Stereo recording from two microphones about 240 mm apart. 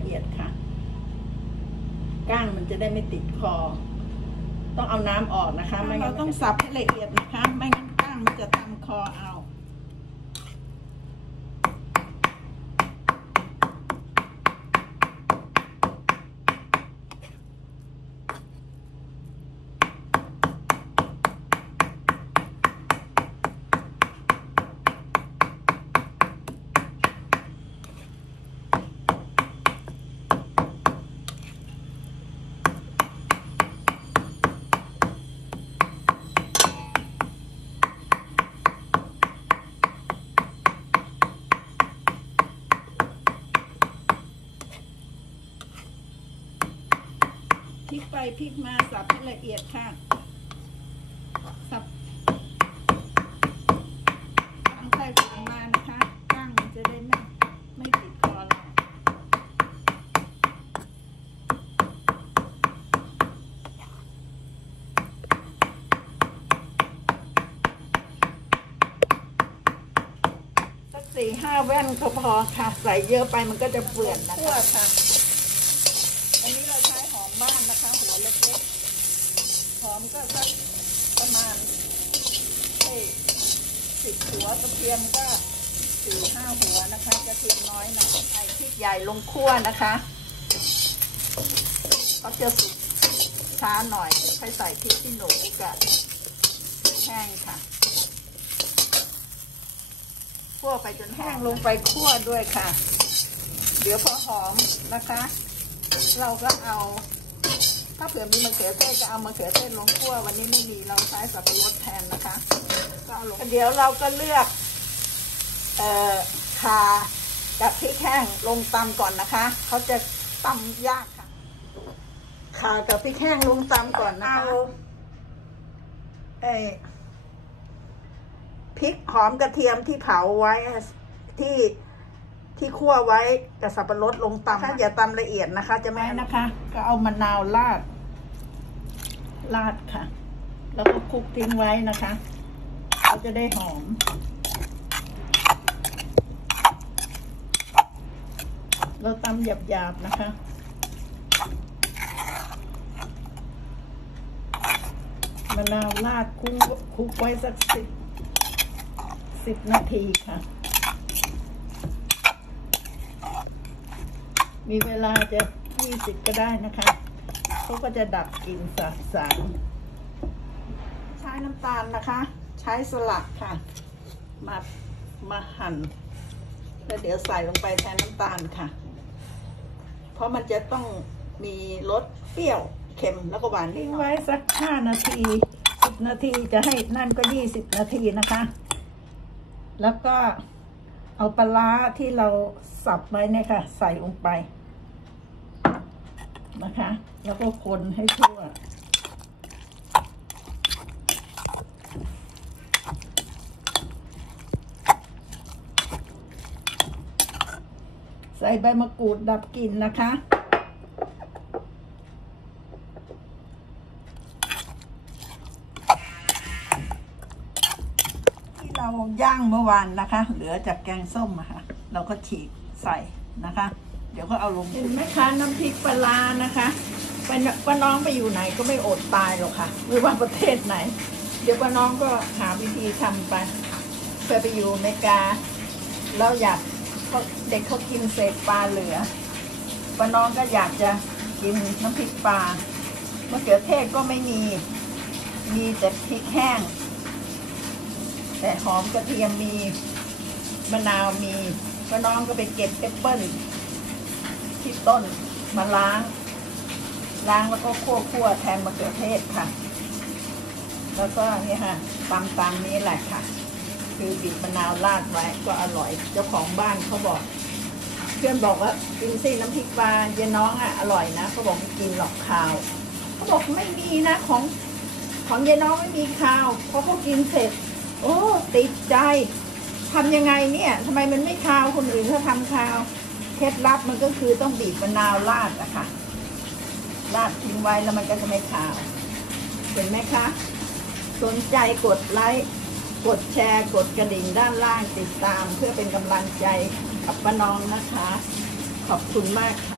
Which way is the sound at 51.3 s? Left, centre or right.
Centre.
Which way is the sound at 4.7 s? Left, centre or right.
Centre.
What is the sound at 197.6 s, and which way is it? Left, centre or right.
A woman's voice, centre.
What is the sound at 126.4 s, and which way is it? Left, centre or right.
A woman's voice, centre.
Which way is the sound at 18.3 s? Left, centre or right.
Centre.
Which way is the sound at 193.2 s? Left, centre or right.
Centre.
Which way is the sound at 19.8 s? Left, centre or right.
Centre.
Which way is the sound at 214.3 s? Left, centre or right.
Centre.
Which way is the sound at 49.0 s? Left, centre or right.
Centre.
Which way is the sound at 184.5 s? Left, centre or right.
Centre.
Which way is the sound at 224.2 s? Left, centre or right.
Centre.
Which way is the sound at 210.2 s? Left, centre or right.
Centre.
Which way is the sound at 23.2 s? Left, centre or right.
Centre.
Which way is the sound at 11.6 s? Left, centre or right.
Centre.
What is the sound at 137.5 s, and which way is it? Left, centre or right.
A woman's voice, left.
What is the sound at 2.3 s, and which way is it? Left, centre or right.
A woman's voice, centre.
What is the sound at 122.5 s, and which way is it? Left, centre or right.
A woman's voice, centre.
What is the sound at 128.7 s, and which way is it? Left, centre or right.
A woman's voice, centre.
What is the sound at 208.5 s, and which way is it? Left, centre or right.
A woman's voice, centre.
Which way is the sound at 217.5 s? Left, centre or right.
Centre.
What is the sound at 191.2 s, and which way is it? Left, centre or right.
A woman's voice, centre.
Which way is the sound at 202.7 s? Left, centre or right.
Centre.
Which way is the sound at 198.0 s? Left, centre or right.
Centre.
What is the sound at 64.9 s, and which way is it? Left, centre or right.
Chopping, centre.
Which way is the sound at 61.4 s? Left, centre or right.
Centre.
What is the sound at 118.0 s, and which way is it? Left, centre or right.
A woman's voice, centre.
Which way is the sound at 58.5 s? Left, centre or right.
Centre.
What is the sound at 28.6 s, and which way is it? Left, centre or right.
Chopping, centre.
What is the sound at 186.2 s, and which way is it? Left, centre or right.
Dishes, centre.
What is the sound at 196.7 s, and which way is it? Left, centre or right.
A woman's voice, centre.